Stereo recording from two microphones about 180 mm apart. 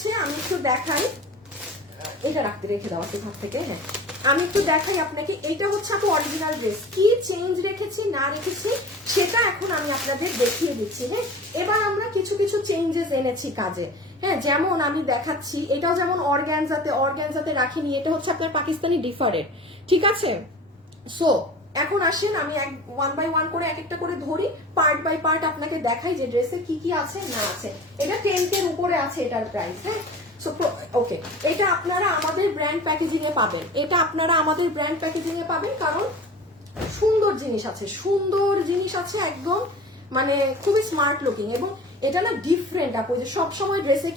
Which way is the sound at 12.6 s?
20° right (ahead or behind).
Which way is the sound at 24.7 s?
20° right (ahead or behind).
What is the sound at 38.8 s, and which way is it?
A woman's voice, 20° right (ahead or behind).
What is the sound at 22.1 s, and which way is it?
A woman's voice, 20° right (ahead or behind).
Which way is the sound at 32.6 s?
25° right (ahead or behind).